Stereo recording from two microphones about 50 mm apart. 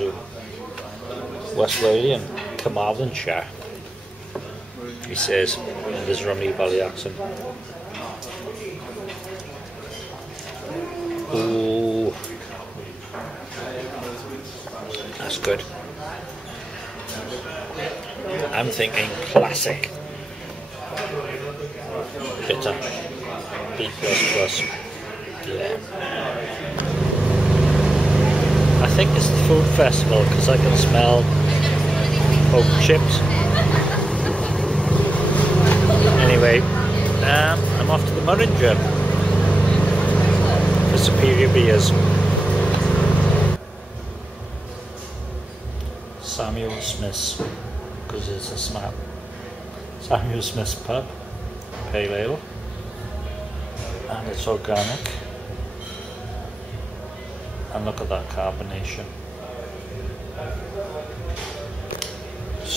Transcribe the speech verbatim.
Wesleyan, Carmarthenshire. He says in his Rhymney Valley accent. Ooh, that's good. I'm thinking classic. Bitter. B plus plus. Yeah. I think it's the food festival because I can smell poke chips. Anyway, um, I'm off to the Murringer for Superior Beers. Samuel Smith's, because it's a smart Samuel Smith's pub, pale ale, and it's organic. And look at that carbonation.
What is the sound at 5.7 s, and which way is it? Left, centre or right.
Speech, centre.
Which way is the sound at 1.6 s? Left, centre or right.
Centre.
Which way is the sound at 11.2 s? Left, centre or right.
Centre.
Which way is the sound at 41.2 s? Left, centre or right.
Centre.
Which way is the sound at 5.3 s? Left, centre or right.
Centre.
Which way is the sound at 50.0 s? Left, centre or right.
Centre.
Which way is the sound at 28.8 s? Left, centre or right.
Centre.